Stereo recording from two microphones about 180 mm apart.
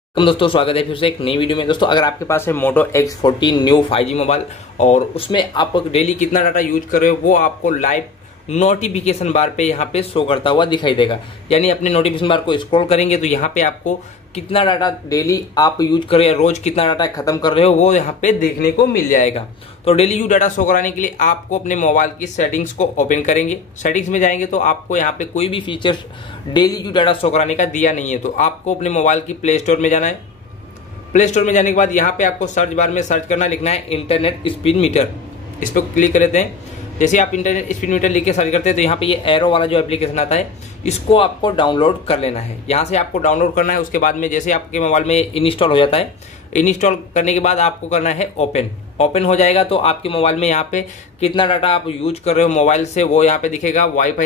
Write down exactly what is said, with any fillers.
दोस्तों स्वागत है फिर से एक नई वीडियो में। दोस्तों अगर आपके पास है मोटो x fourteen new five G mobile और उसमें आप डेली कितना डाटा यूज कर रहे हो वो आपको लाइव नोटिफिकेशन बार पे यहाँ पे शो करता हुआ दिखाई देगा। यानी अपने नोटिफिकेशन बार को स्क्रॉल करेंगे तो यहाँ पे आपको कितना डाटा डेली आप यूज कर रहे हो, रोज कितना डाटा खत्म कर रहे हो वो यहाँ पे देखने को मिल जाएगा। तो डेली यूज डाटा शो कराने के लिए आपको अपने मोबाइल की सेटिंग्स को ओपन करेंगे। सेटिंग्स में जाएंगे तो आपको यहाँ पे कोई भी features daily use data show कराने का दिया नहीं है। तो आपको अपने मोबाइल की प्ले स्टोर में जाना है। प्ले स्टोर में जाने के बाद यहाँ पे आपको सर्च बार में सर्च करना, लिखना है इंटरनेट स्पीड मीटर। इस पर क्लिक कर देते हैं। जैसे आप इंटरनेट स्पीड मीटर लिख के सर्च करते हैं तो यहाँ पे ये एरो वाला जो एप्लीकेशन आता है इसको आपको डाउनलोड कर लेना है। यहाँ से आपको डाउनलोड करना है। उसके बाद में जैसे आपके मोबाइल में इंस्टॉल हो जाता है, इंस्टॉल करने के बाद आपको करना है ओपन। ओपन हो जाएगा तो आपके मोबाइल में यहाँ पे कितना डाटा आप यूज कर रहे हो मोबाइल से वो यहाँ पे दिखेगा। वाईफाई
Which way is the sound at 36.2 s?
40° left (ahead or behind).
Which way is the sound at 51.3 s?
30° left (ahead or behind).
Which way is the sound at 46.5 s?
40° left (ahead or behind).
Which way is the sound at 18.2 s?
40° left (ahead or behind).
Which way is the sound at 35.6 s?
50° left (ahead or behind).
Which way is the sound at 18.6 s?
60° left (ahead or behind).